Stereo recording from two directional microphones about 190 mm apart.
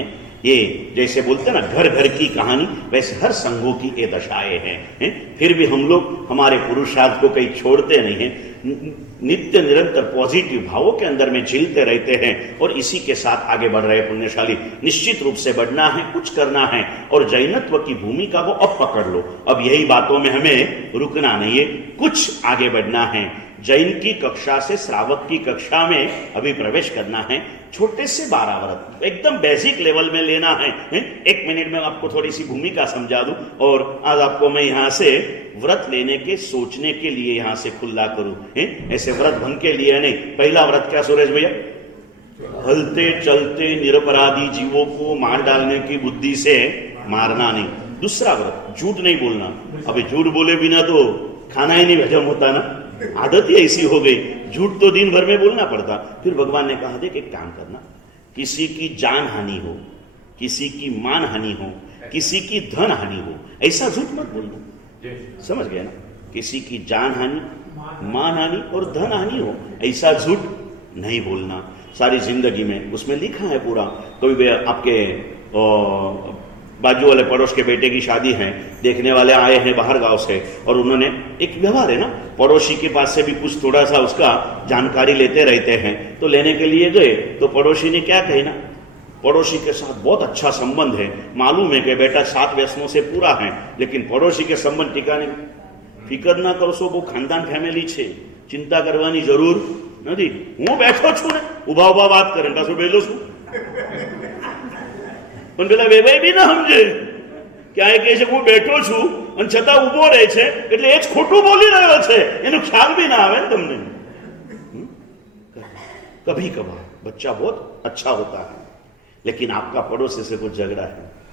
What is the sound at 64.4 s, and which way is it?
A man's voice, 45° left (ahead or behind).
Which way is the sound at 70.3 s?
45° left (ahead or behind).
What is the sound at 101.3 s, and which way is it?
A man's voice, 45° left (ahead or behind).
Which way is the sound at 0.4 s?
45° left (ahead or behind).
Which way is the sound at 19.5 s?
45° left (ahead or behind).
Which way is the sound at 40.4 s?
45° left (ahead or behind).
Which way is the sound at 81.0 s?
45° left (ahead or behind).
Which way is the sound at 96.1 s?
45° left (ahead or behind).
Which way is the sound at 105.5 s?
45° left (ahead or behind).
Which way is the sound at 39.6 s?
45° left (ahead or behind).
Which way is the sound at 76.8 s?
45° left (ahead or behind).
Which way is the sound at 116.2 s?
45° left (ahead or behind).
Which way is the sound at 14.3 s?
45° left (ahead or behind).